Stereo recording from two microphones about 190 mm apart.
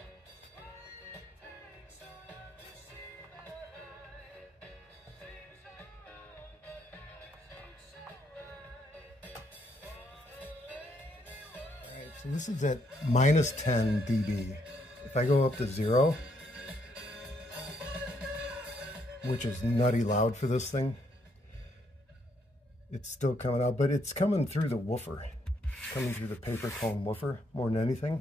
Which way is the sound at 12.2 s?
40° left (ahead or behind).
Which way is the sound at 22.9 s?
35° left (ahead or behind).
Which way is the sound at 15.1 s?
35° left (ahead or behind).